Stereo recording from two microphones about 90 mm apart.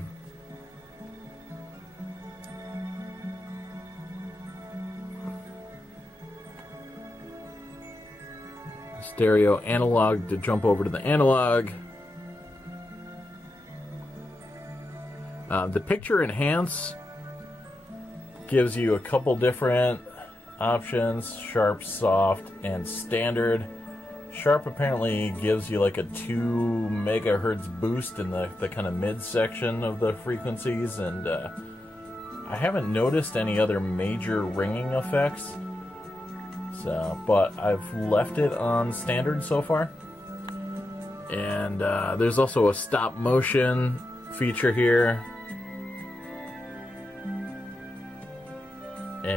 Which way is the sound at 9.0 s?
20° left (ahead or behind).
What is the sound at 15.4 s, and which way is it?
Speech, 20° left (ahead or behind).